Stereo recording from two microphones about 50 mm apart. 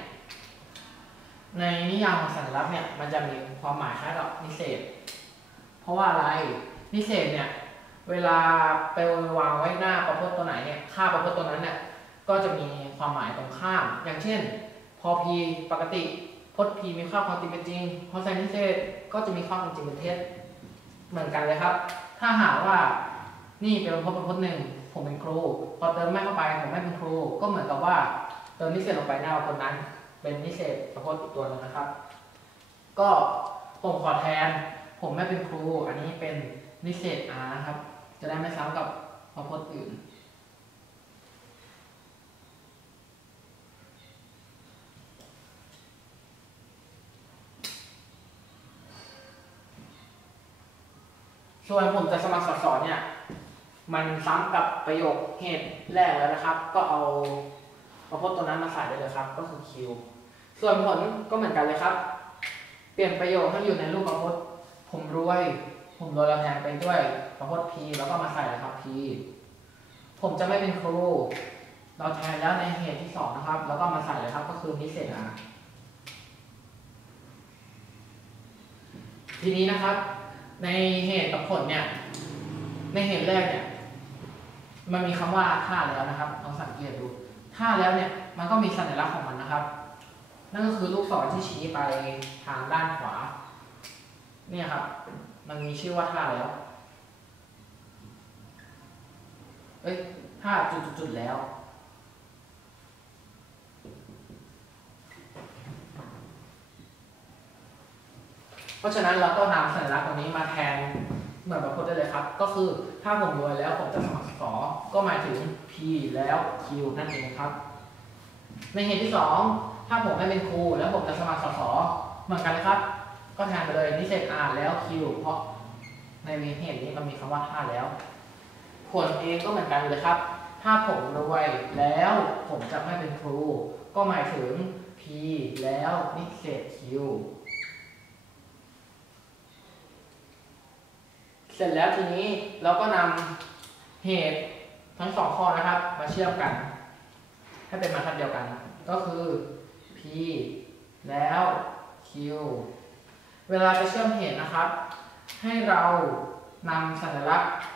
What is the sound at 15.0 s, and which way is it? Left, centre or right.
Speech, centre.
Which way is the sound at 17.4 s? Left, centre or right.
Centre.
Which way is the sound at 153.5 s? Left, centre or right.
Centre.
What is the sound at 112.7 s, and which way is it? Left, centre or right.
A man's voice, centre.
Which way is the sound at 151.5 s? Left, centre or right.
Centre.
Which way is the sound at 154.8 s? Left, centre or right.
Centre.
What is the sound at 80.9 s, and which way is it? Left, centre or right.
A man's voice, centre.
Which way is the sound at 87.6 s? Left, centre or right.
Centre.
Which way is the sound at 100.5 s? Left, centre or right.
Centre.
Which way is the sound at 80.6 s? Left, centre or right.
Centre.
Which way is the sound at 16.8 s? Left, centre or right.
Centre.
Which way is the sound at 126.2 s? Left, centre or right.
Centre.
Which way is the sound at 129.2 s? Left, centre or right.
Centre.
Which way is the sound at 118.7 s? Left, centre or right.
Centre.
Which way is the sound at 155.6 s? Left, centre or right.
Centre.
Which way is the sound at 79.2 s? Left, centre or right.
Centre.